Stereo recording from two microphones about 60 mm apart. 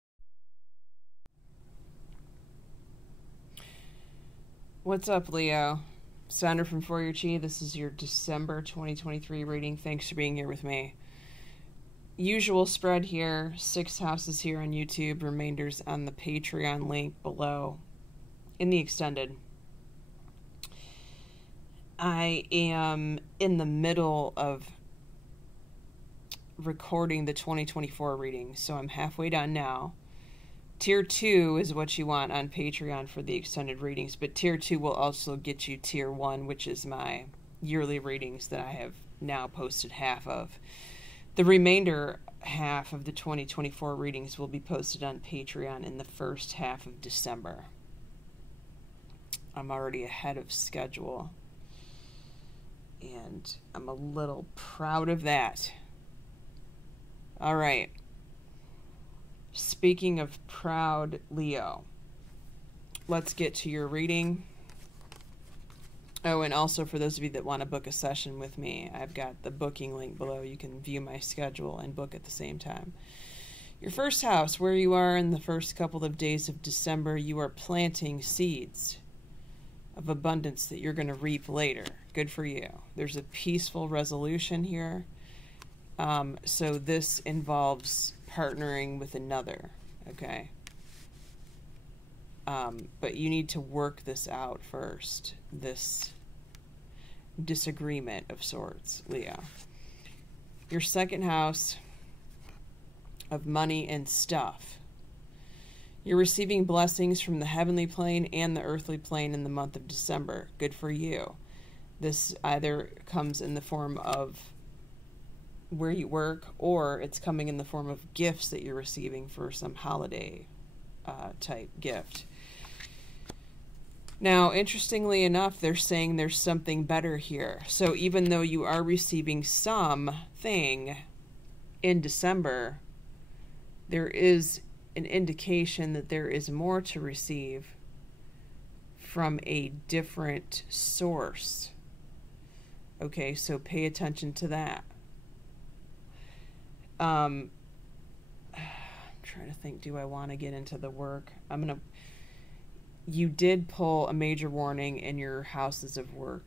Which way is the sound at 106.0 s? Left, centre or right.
Centre.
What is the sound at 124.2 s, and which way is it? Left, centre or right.
Speech, centre.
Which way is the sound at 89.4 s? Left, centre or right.
Centre.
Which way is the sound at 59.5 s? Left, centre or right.
Centre.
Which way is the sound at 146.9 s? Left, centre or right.
Centre.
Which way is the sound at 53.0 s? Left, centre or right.
Centre.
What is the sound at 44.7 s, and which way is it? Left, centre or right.
Speech, centre.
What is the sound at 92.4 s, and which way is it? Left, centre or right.
Speech, centre.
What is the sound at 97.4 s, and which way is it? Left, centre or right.
Speech, centre.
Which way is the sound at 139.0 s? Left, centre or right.
Left.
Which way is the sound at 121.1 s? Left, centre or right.
Centre.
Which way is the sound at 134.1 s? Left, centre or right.
Centre.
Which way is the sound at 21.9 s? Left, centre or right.
Centre.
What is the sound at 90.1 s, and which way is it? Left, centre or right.
Speech, centre.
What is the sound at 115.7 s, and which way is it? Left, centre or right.
Speech, centre.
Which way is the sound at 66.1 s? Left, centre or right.
Centre.